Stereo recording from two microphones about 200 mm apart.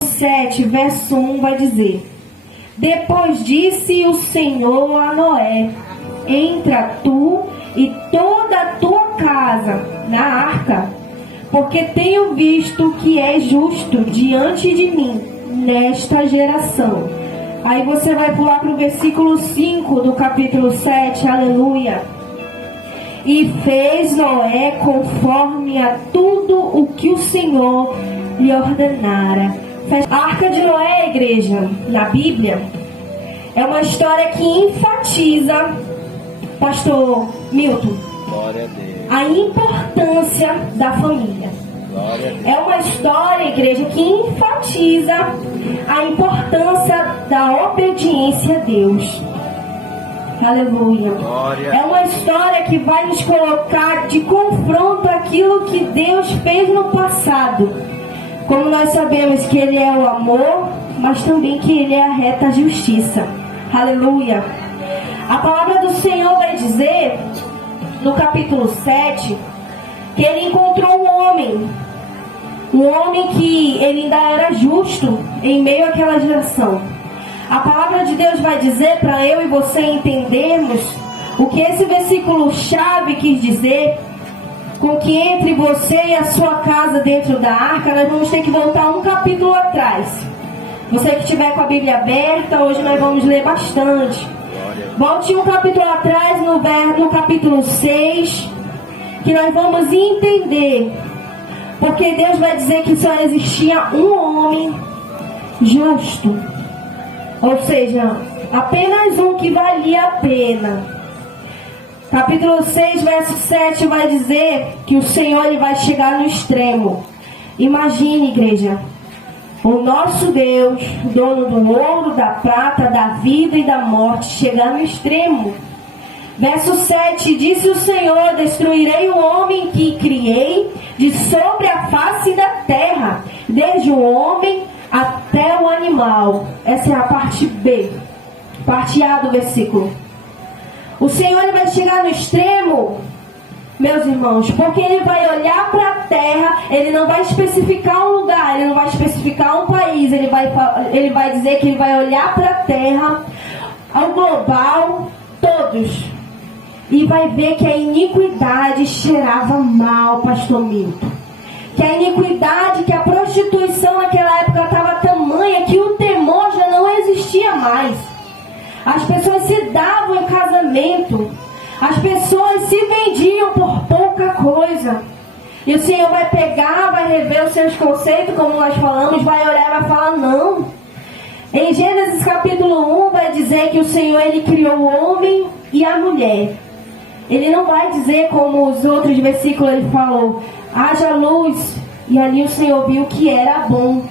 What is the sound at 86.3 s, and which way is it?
A woman's voice, 25° left (ahead or behind).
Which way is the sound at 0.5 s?
30° left (ahead or behind).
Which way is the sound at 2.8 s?
30° left (ahead or behind).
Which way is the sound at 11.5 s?
30° left (ahead or behind).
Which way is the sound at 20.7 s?
25° left (ahead or behind).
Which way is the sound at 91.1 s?
25° left (ahead or behind).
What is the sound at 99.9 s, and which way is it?
A woman's voice, 30° left (ahead or behind).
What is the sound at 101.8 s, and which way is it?
A woman's voice, 25° left (ahead or behind).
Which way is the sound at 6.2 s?
25° left (ahead or behind).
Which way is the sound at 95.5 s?
25° left (ahead or behind).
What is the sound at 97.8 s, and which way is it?
A woman's voice, 25° left (ahead or behind).